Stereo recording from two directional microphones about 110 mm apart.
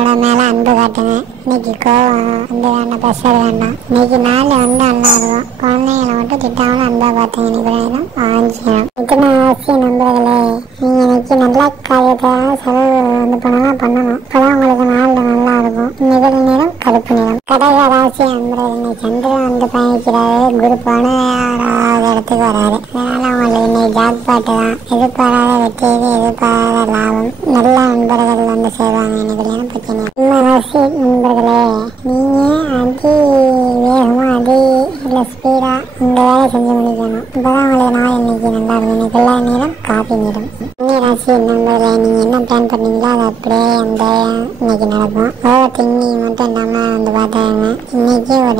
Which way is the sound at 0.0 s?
70° right (ahead or behind).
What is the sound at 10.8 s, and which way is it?
Speech, centre (ahead or behind).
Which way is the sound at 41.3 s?
35° right (ahead or behind).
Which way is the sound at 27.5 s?
30° right (ahead or behind).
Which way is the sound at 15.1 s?
30° right (ahead or behind).